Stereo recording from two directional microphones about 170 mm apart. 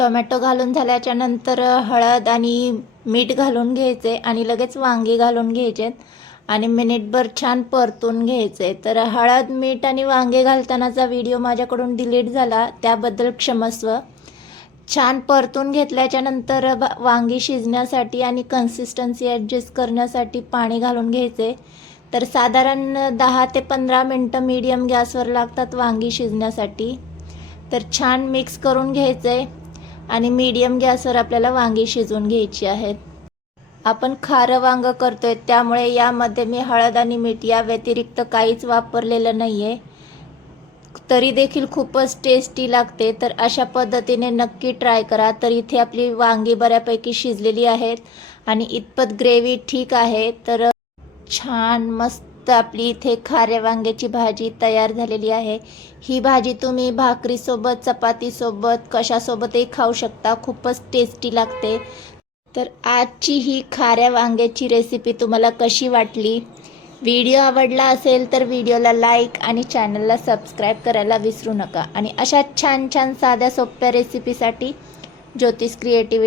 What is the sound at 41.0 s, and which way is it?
A woman's voice, 20° left (ahead or behind).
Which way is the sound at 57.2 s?
20° left (ahead or behind).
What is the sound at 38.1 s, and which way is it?
A woman's voice, 20° left (ahead or behind).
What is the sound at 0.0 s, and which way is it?
A woman's voice, 25° left (ahead or behind).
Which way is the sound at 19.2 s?
20° left (ahead or behind).